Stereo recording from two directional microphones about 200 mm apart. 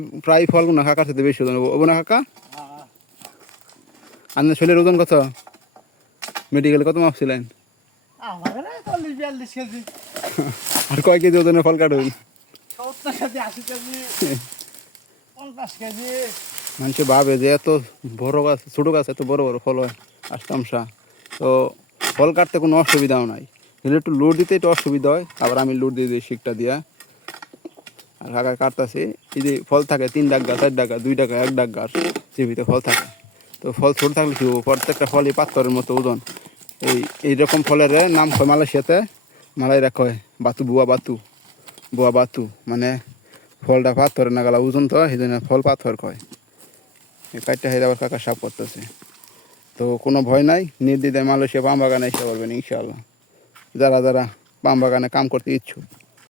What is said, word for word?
প্রায় ফল না কাকার সাথে বেশি ওজন হবো না কাকা? আপনার শরীরের ওজন কত? মেডিকেলে কত মাপছিলেন? আর কয় কেজি ওজনের ফল কাটুন? মানুষে ভাবে যে এত বড় গাছ ছোট গাছ এত বড় বড় ফল হয় আষ্টামশা, তো ফল কাটতে কোনো অসুবিধাও নাই, হলে একটু লোড দিতে একটু অসুবিধা হয়। আবার আমি লোড দিয়ে দিই শিকটা দিয়া, আর কাকা কাটতেছি। এই যে ফল থাকে তিন ডাক্কা চার ডাক্কা দুই ডাক্কা এক ডাক্কার চিবিতে ফল থাকে, তো ফল ছোট থাকলে কি প্রত্যেকটা ফলই পাথরের মতো ওজন। এই এইরকম ফলের নাম হয় মালয়েশিয়াতে, মালাইরা কয় বাতু, বুয়া বাতু, বুয়া বাতু মানে ফলটা পাথরের নাগালা ওজন, তো সেই জন্য ফল পাথর কয়। এই কাঠটা হেরে আবার কাকা সাপ করতেছে, তো কোনো ভয় নাই, নির্দ্বিধায় মালয়েশিয়া পাম বাগানে এসে পারবেন ইনশাআল্লাহ যারা যারা পাম বাগানে কাম করতে ইচ্ছুক।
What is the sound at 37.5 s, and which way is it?
Speech, 40° left (ahead or behind).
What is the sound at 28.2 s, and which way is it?
Speech, 35° left (ahead or behind).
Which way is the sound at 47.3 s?
40° left (ahead or behind).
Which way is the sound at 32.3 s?
40° left (ahead or behind).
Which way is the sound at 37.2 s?
40° left (ahead or behind).